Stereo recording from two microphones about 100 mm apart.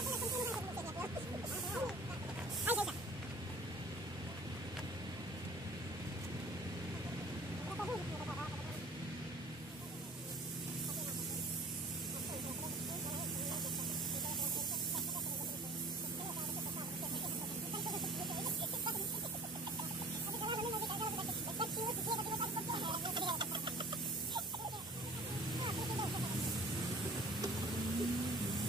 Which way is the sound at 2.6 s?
20° right (ahead or behind).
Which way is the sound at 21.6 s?
50° right (ahead or behind).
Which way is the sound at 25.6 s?
55° right (ahead or behind).